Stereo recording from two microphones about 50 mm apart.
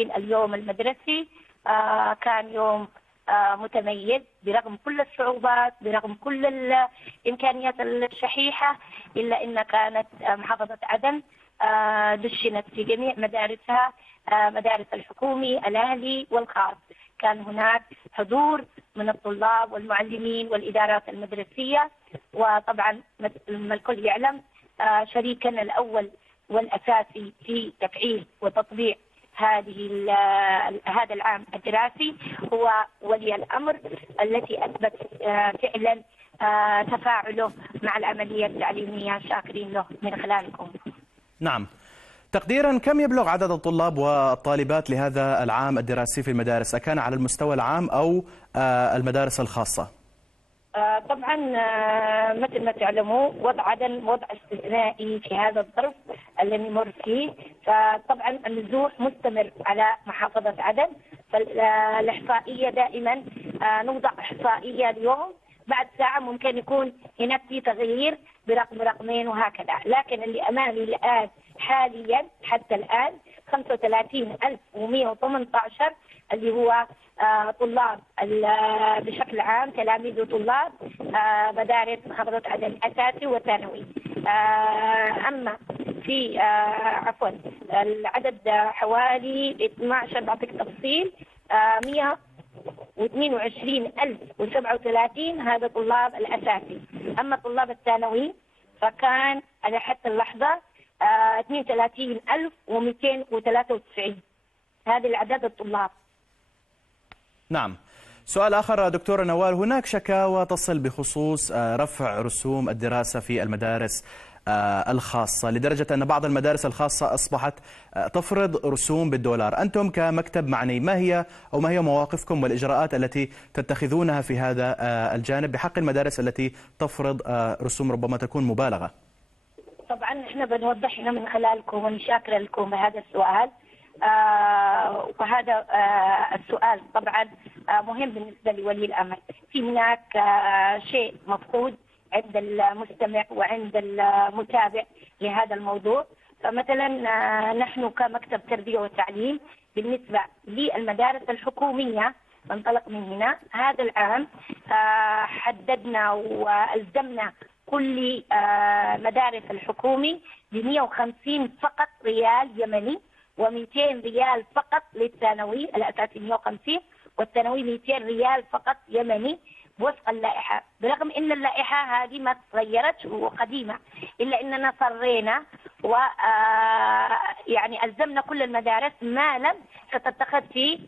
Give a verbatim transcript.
اليوم المدرسي كان يوم متميز برغم كل الصعوبات، برغم كل الإمكانيات الشحيحة، إلا أن كانت محافظة عدن دشنت في جميع مدارسها، مدارس الحكومي الأهلي والخاص. كان هناك حضور من الطلاب والمعلمين والإدارات المدرسية، وطبعا ما الكل يعلم شريكنا الأول والأساسي في تفعيل وتطبيع هذه هذا العام الدراسي هو ولي الأمر التي أثبت فعلا تفاعله مع العملية التعليمية، شاكرين له من خلالكم. نعم، تقديرا كم يبلغ عدد الطلاب والطالبات لهذا العام الدراسي في المدارس؟ أكان على المستوى العام أو المدارس الخاصة؟ طبعا مثل ما تعلموا وضع عدن وضع استثنائي في هذا الظرف اللي نمر فيه، فطبعا النزوح مستمر على محافظة عدن. فالإحصائية دائما نوضع إحصائية اليوم، بعد ساعة ممكن يكون هناك في تغيير برقم رقمين وهكذا، لكن اللي أمامي الآن حاليا حتى الآن خمسة وثلاثين ألف ومئة وثمانية عشر اللي هو طلاب بشكل عام، تلاميذ وطلاب مدارس محافظة عدن أساسي وثانوي. أما في عفوا العدد حوالي اثني عشر، بعطيك تفصيل، مئة واثنين وعشرين ألف وسبعة وثلاثين هذا طلاب الأساسي. أما طلاب الثانوي فكان على حتى اللحظة اثنين وثلاثين ألف ومئتين وثلاثة وتسعين هذه الأعداد الطلاب. نعم. سؤال آخر دكتورة نوال، هناك شكاوى تصل بخصوص رفع رسوم الدراسة في المدارس الخاصة، لدرجة أن بعض المدارس الخاصة أصبحت تفرض رسوم بالدولار. أنتم كمكتب معني ما هي أو ما هي مواقفكم والإجراءات التي تتخذونها في هذا الجانب بحق المدارس التي تفرض رسوم ربما تكون مبالغة؟ طبعا احنا بنوضح هنا من خلالكم ونشاكر لكم بهذا السؤال، آه وهذا آه السؤال طبعا آه مهم بالنسبة لولي الأمر. في هناك آه شيء مفقود عند المستمع وعند المتابع لهذا الموضوع. فمثلا آه نحن كمكتب تربية وتعليم بالنسبة للمدارس الحكومية ننطلق من هنا، هذا العام آه حددنا وألزمنا كل آه مدارس الحكومي ب مئة وخمسين فقط ريال يمني ومئتين ريال فقط للثانوي، الأساسي مئة وخمسين والثانوي مئتين ريال فقط يمني وفق اللائحة. برغم أن اللائحة هذه ما تغيرت وقديمة، إلا أننا صرينا و يعني ألزمنا كل المدارس ما لم تتخذ في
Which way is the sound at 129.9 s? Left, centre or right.
Centre.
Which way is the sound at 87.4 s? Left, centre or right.
Centre.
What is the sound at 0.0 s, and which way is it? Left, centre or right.
Speech, centre.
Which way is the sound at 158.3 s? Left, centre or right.
Centre.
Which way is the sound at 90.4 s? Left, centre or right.
Centre.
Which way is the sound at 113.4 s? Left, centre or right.
Centre.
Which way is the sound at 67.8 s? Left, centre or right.
Centre.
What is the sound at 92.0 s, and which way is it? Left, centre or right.
A woman's voice, centre.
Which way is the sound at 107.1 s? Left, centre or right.
Centre.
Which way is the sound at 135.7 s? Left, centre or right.
Centre.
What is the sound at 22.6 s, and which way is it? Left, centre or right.
A man's voice, centre.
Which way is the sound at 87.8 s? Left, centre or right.
Centre.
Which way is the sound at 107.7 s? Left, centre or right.
Centre.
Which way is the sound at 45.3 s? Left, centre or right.
Centre.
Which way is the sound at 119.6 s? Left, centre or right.
Centre.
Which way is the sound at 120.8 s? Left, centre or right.
Centre.